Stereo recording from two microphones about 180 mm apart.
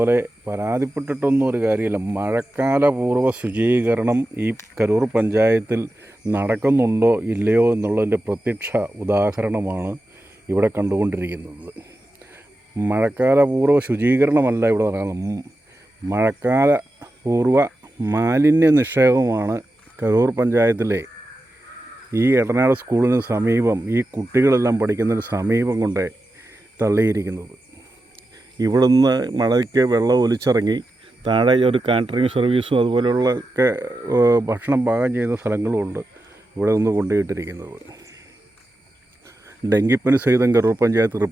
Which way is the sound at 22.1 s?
15° right (ahead or behind).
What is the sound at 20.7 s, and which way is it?
Speech, 15° right (ahead or behind).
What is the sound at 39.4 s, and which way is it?
Speech, 15° right (ahead or behind).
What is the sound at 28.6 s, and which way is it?
Speech, 20° right (ahead or behind).